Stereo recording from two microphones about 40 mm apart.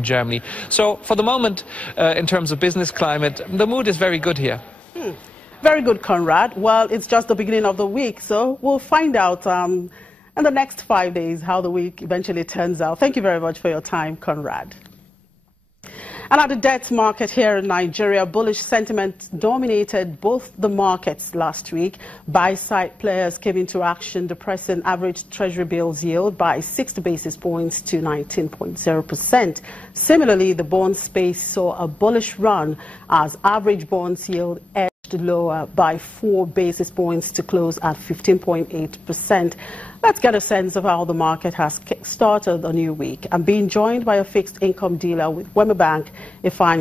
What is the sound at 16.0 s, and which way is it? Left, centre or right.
A man's voice, left.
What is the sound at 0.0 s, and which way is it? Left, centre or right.
A man's voice, left.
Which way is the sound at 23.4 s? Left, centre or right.
Left.